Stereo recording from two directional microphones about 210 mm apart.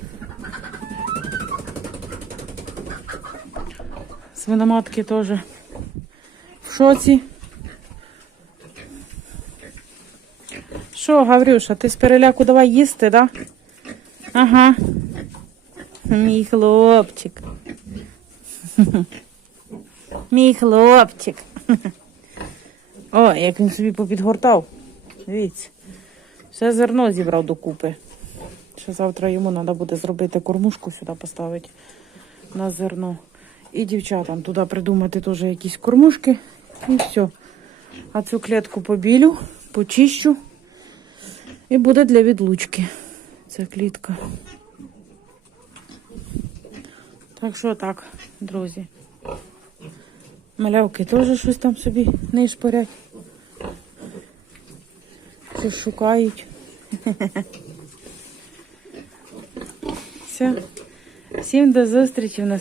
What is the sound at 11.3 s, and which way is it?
Speech, 15° right (ahead or behind).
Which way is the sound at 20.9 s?
40° right (ahead or behind).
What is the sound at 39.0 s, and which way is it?
Speech, 20° right (ahead or behind).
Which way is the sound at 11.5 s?
30° right (ahead or behind).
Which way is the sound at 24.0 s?
10° left (ahead or behind).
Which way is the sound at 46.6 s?
70° left (ahead or behind).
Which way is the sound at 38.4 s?
Centre (ahead or behind).